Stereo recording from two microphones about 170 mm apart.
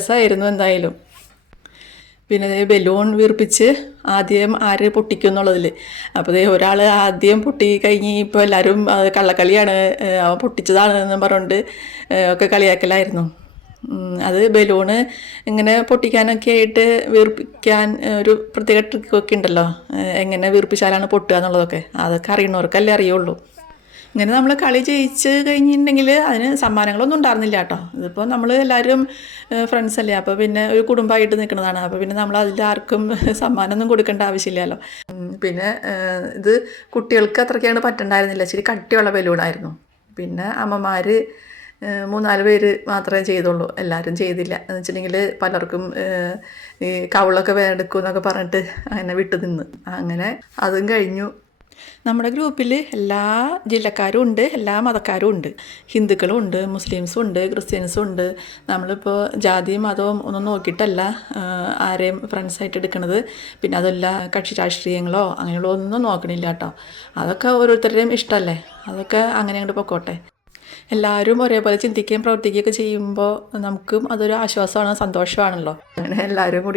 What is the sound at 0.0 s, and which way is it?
Speech, 30° left (ahead or behind).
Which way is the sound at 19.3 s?
35° left (ahead or behind).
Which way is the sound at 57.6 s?
35° left (ahead or behind).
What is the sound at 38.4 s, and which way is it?
Speech, 20° left (ahead or behind).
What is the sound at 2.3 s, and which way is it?
Speech, 35° left (ahead or behind).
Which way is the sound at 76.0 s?
15° left (ahead or behind).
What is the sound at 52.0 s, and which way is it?
Speech, 40° left (ahead or behind).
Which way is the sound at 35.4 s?
20° left (ahead or behind).